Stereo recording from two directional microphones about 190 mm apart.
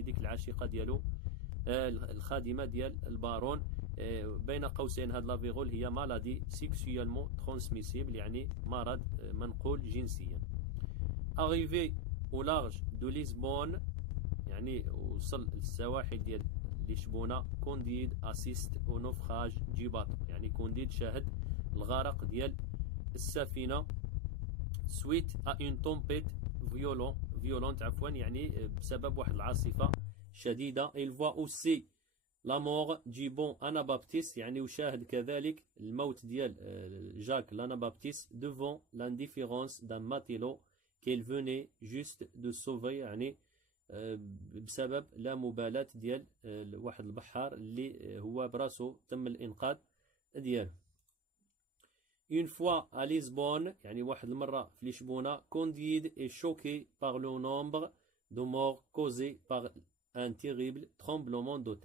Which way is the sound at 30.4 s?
40° right (ahead or behind).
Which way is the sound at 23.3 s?
50° right (ahead or behind).